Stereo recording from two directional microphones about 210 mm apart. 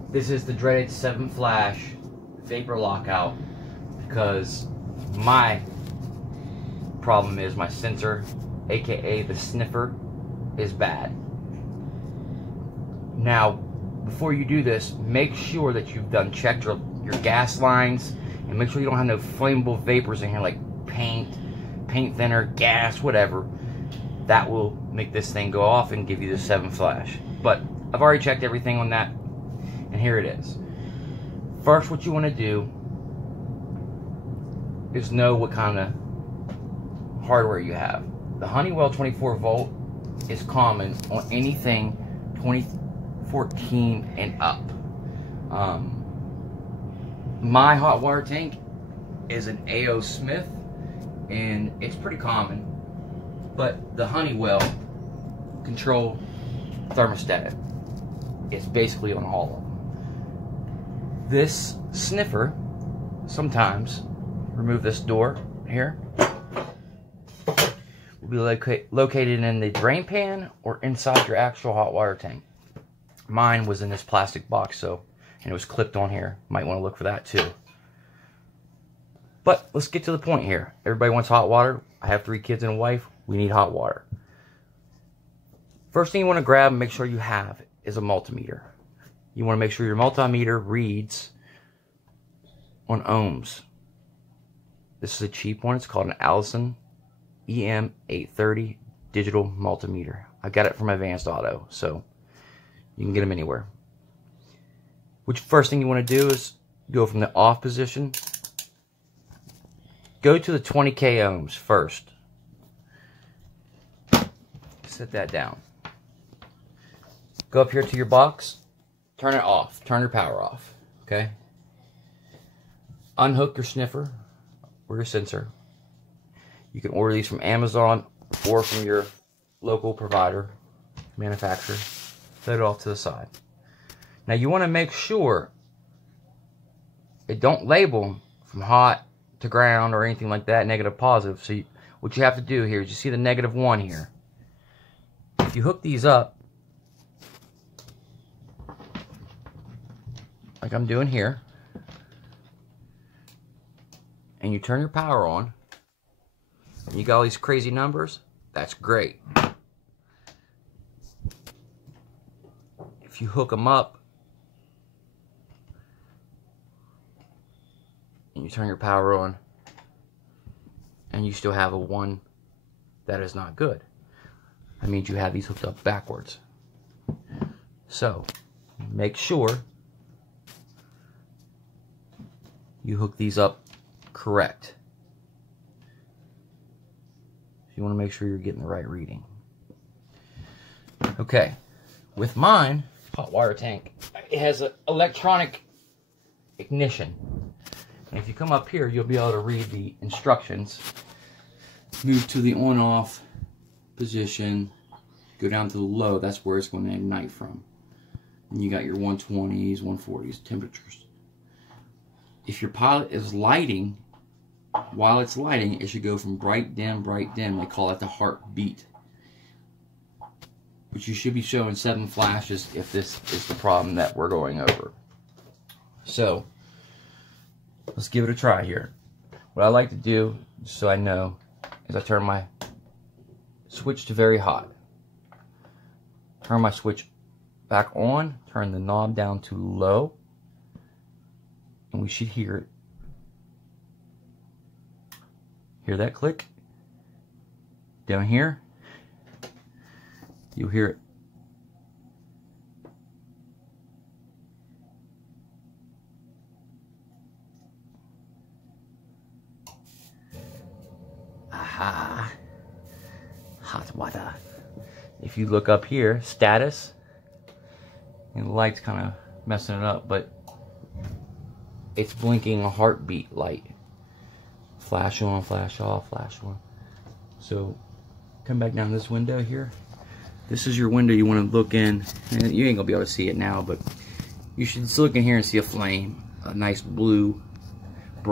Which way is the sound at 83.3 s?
15° right (ahead or behind).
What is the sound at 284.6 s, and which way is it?
Speech, 10° left (ahead or behind).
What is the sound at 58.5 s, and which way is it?
Speech, 20° right (ahead or behind).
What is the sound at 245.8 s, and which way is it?
Speech, 10° right (ahead or behind).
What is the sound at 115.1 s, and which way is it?
Speech, 5° left (ahead or behind).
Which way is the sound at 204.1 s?
25° right (ahead or behind).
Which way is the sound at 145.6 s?
10° left (ahead or behind).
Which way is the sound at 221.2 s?
40° right (ahead or behind).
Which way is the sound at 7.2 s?
5° right (ahead or behind).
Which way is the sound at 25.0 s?
Centre (ahead or behind).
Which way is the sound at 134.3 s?
5° right (ahead or behind).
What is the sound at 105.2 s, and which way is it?
Speech, centre (ahead or behind).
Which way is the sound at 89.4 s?
5° left (ahead or behind).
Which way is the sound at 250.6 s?
5° left (ahead or behind).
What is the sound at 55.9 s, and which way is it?
Speech, 45° right (ahead or behind).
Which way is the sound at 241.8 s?
25° right (ahead or behind).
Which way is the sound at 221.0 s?
30° right (ahead or behind).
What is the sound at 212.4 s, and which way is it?
Speech, 45° right (ahead or behind).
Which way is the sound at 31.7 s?
5° right (ahead or behind).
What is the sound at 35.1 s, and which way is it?
Speech, centre (ahead or behind).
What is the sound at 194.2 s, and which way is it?
Speech, 35° left (ahead or behind).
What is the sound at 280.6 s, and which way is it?
Speech, centre (ahead or behind).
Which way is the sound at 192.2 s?
20° left (ahead or behind).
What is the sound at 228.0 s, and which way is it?
Speech, 15° right (ahead or behind).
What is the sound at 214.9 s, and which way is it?
Speech, 45° right (ahead or behind).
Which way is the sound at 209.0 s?
30° right (ahead or behind).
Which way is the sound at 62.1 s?
10° right (ahead or behind).